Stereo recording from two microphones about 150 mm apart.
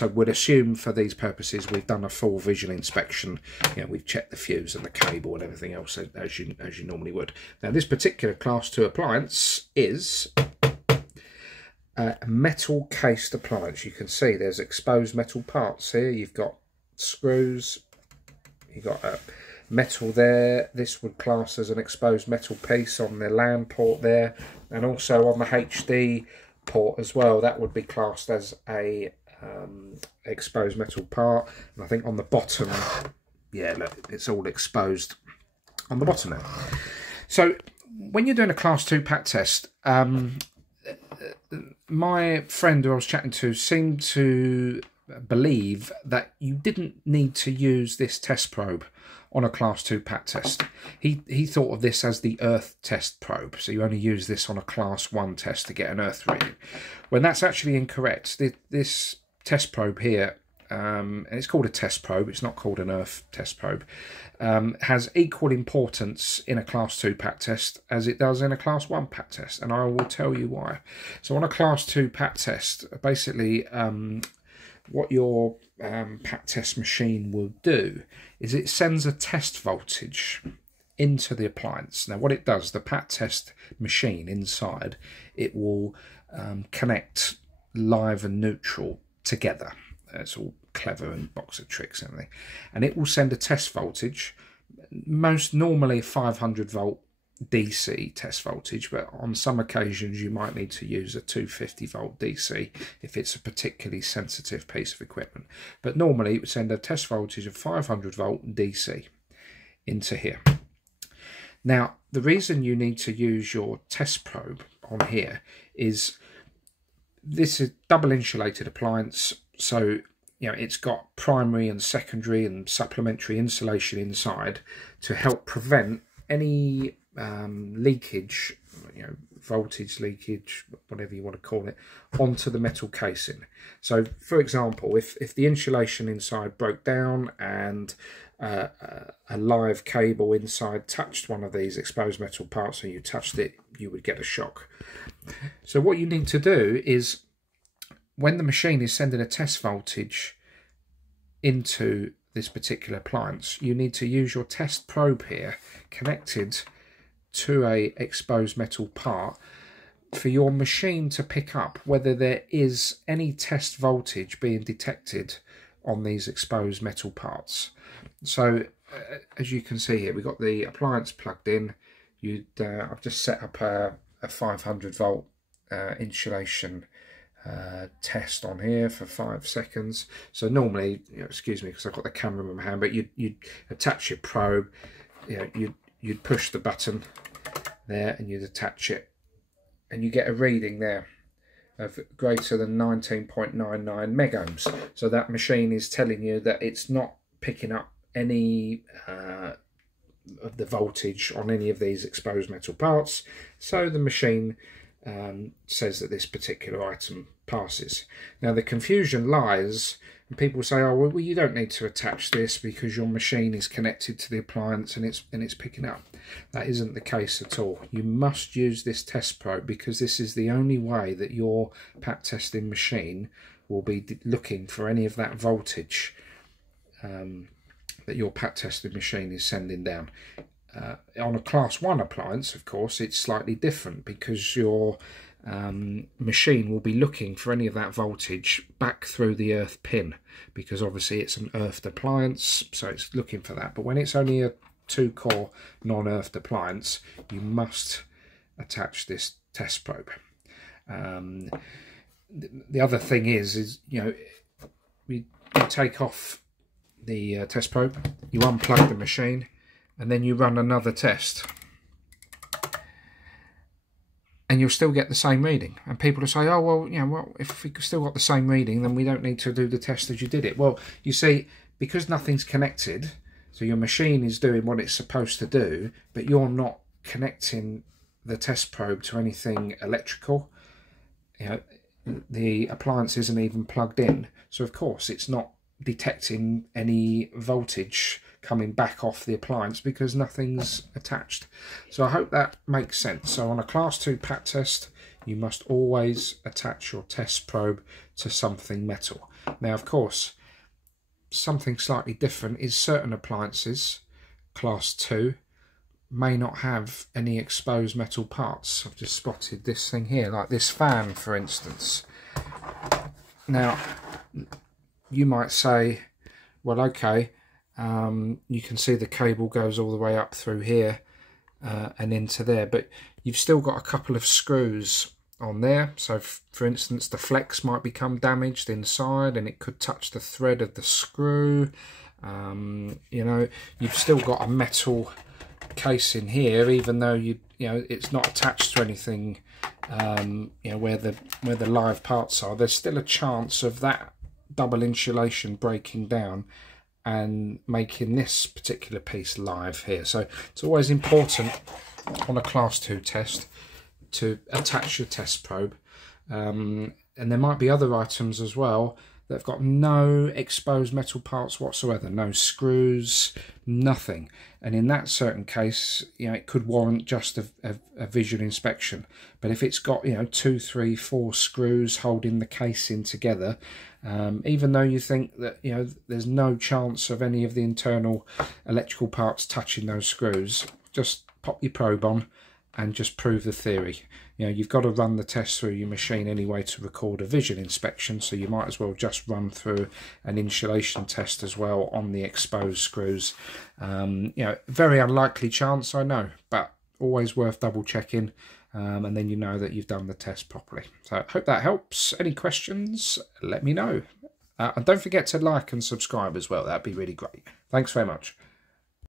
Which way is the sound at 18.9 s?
Centre (ahead or behind).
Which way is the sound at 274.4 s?
Centre (ahead or behind).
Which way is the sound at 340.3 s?
Centre (ahead or behind).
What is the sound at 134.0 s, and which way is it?
Speech, centre (ahead or behind).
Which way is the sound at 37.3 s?
5° left (ahead or behind).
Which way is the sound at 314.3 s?
15° left (ahead or behind).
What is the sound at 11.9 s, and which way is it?
Speech, 20° left (ahead or behind).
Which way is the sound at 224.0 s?
Centre (ahead or behind).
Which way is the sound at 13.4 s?
5° left (ahead or behind).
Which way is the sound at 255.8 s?
5° right (ahead or behind).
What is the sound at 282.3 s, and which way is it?
Speech, 5° left (ahead or behind).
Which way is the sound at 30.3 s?
10° left (ahead or behind).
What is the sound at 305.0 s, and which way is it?
Speech, centre (ahead or behind).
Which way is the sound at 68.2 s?
Centre (ahead or behind).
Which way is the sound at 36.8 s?
20° left (ahead or behind).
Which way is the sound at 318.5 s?
Centre (ahead or behind).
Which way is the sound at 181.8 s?
Centre (ahead or behind).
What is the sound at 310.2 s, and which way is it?
Speech, 5° left (ahead or behind).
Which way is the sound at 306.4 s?
Centre (ahead or behind).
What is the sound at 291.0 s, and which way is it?
Speech, centre (ahead or behind).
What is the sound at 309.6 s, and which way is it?
Speech, 30° left (ahead or behind).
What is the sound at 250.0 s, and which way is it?
Speech, centre (ahead or behind).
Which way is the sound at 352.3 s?
5° left (ahead or behind).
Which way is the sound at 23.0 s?
Centre (ahead or behind).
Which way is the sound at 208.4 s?
5° left (ahead or behind).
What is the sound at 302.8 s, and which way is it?
Speech, centre (ahead or behind).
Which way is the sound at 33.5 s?
10° left (ahead or behind).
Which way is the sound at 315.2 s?
Centre (ahead or behind).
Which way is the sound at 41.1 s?
Centre (ahead or behind).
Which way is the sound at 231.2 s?
Centre (ahead or behind).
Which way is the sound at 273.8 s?
20° right (ahead or behind).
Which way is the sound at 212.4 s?
Centre (ahead or behind).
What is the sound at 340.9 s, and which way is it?
Speech, centre (ahead or behind).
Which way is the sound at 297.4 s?
Centre (ahead or behind).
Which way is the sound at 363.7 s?
Centre (ahead or behind).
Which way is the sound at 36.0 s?
25° left (ahead or behind).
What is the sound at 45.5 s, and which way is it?
Speech, centre (ahead or behind).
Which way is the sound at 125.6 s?
20° left (ahead or behind).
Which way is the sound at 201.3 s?
5° left (ahead or behind).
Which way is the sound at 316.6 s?
Centre (ahead or behind).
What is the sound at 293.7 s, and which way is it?
Speech, 10° right (ahead or behind).